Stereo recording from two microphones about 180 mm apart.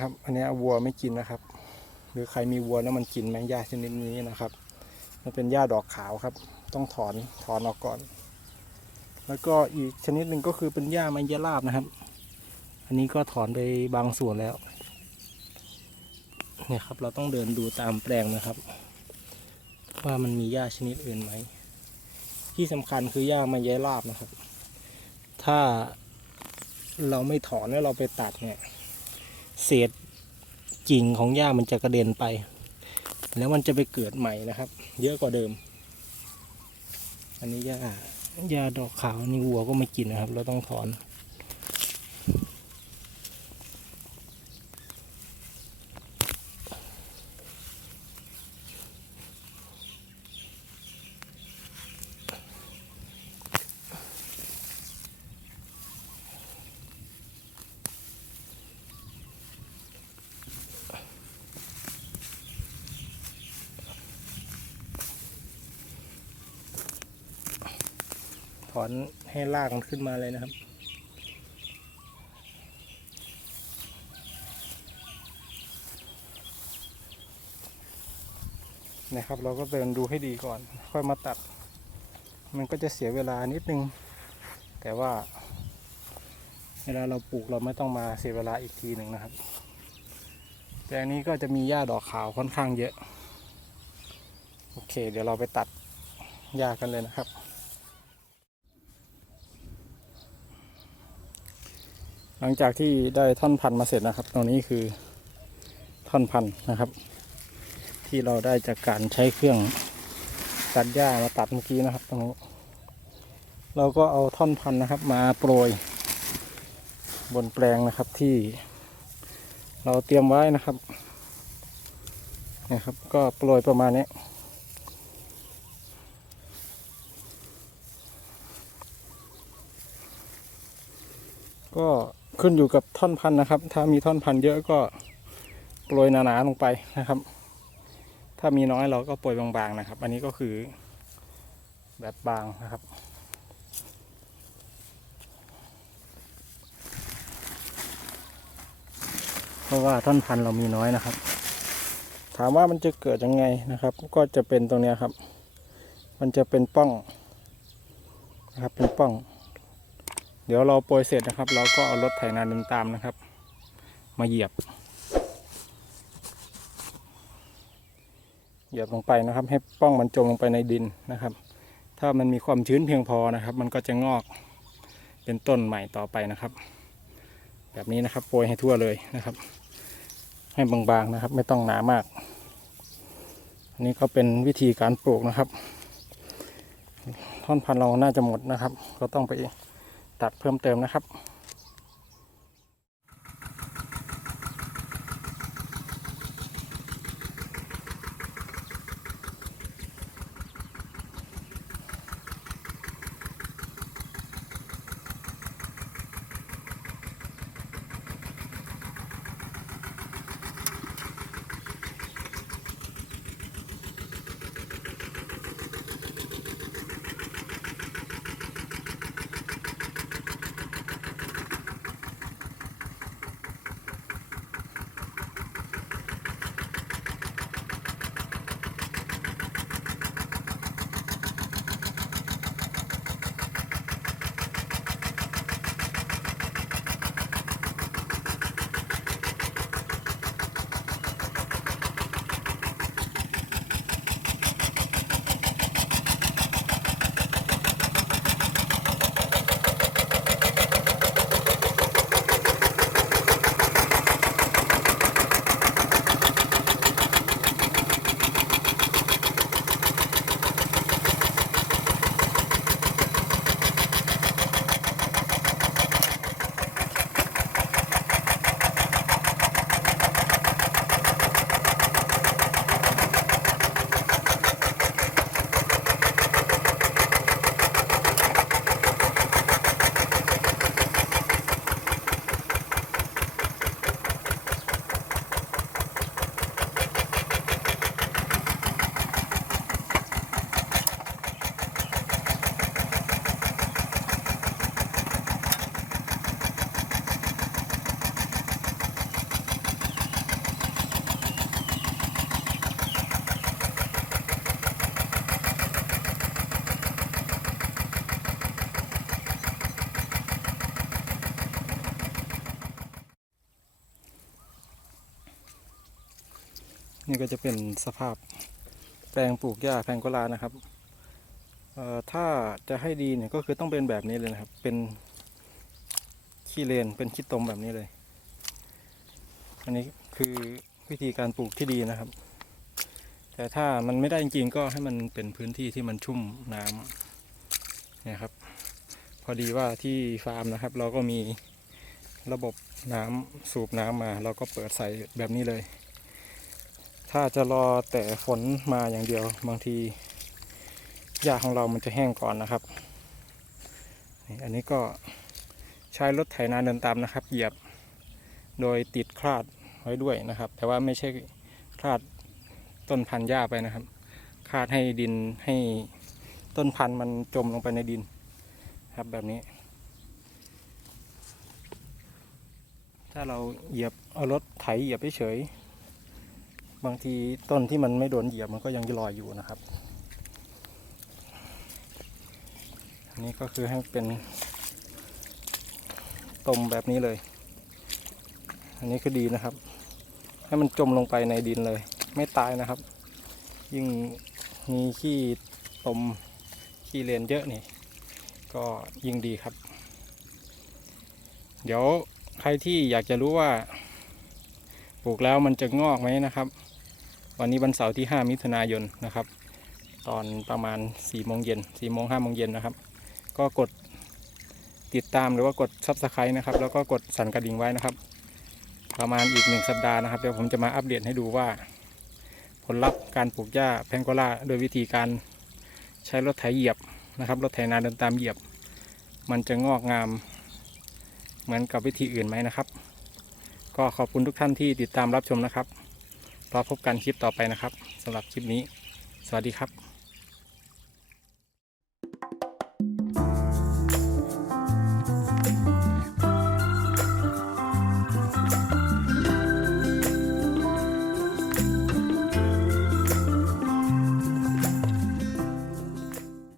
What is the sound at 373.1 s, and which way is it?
Speech, 15° right (ahead or behind).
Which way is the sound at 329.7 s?
15° right (ahead or behind).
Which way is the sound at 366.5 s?
20° right (ahead or behind).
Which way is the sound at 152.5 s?
30° right (ahead or behind).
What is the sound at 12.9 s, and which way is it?
Speech, 30° right (ahead or behind).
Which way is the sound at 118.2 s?
5° right (ahead or behind).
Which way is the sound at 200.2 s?
15° left (ahead or behind).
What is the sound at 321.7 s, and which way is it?
Speech, 10° right (ahead or behind).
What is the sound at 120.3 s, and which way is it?
Speech, 10° left (ahead or behind).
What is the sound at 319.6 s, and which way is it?
Speech, 20° right (ahead or behind).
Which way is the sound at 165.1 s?
Centre (ahead or behind).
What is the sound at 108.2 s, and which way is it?
Speech, 10° right (ahead or behind).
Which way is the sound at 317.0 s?
20° right (ahead or behind).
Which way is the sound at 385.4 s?
35° left (ahead or behind).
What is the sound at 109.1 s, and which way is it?
Speech, 30° right (ahead or behind).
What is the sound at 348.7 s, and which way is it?
Speech, 20° right (ahead or behind).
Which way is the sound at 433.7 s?
10° right (ahead or behind).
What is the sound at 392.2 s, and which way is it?
Speech, 10° right (ahead or behind).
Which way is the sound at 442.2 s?
Centre (ahead or behind).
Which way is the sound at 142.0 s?
15° right (ahead or behind).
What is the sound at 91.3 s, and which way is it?
Speech, 20° right (ahead or behind).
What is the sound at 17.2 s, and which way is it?
Speech, 35° right (ahead or behind).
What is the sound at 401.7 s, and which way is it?
Speech, 5° right (ahead or behind).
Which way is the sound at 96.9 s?
15° right (ahead or behind).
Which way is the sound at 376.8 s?
15° right (ahead or behind).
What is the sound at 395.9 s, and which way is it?
Speech, 20° right (ahead or behind).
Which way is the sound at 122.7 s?
25° left (ahead or behind).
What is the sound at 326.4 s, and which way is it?
Speech, 10° right (ahead or behind).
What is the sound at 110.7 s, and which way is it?
Speech, 20° right (ahead or behind).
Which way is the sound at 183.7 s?
10° right (ahead or behind).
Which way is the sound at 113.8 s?
15° right (ahead or behind).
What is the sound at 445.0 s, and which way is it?
Music, centre (ahead or behind).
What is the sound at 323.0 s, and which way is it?
Speech, 10° right (ahead or behind).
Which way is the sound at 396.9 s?
Centre (ahead or behind).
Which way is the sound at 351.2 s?
20° right (ahead or behind).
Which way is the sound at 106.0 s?
10° right (ahead or behind).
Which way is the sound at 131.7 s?
15° left (ahead or behind).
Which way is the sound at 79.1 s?
Centre (ahead or behind).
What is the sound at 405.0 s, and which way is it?
Speech, 5° right (ahead or behind).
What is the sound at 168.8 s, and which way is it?
Speech, 15° right (ahead or behind).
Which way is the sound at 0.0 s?
15° right (ahead or behind).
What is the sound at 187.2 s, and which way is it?
Speech, 15° right (ahead or behind).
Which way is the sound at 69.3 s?
10° right (ahead or behind).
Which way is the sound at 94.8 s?
25° right (ahead or behind).